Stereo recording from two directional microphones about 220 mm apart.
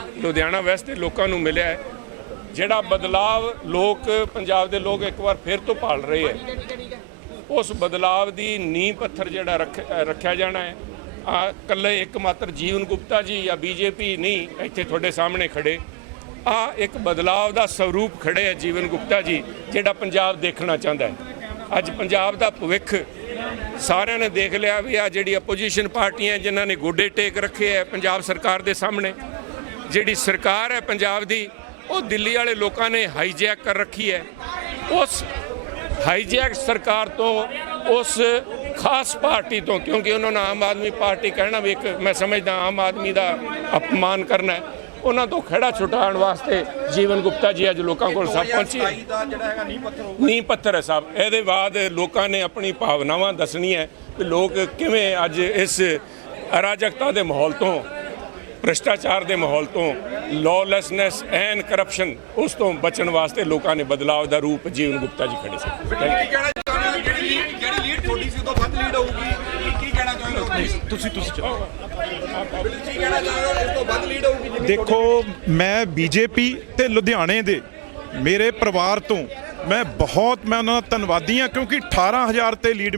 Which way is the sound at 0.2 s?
15° right (ahead or behind).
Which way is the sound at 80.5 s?
15° right (ahead or behind).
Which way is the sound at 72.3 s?
20° right (ahead or behind).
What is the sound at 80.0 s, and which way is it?
A man's voice, 25° right (ahead or behind).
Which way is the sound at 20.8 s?
15° right (ahead or behind).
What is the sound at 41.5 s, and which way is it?
A man's voice, 15° right (ahead or behind).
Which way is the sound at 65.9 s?
15° right (ahead or behind).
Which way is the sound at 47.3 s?
15° right (ahead or behind).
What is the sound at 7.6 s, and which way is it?
A man's voice, 15° right (ahead or behind).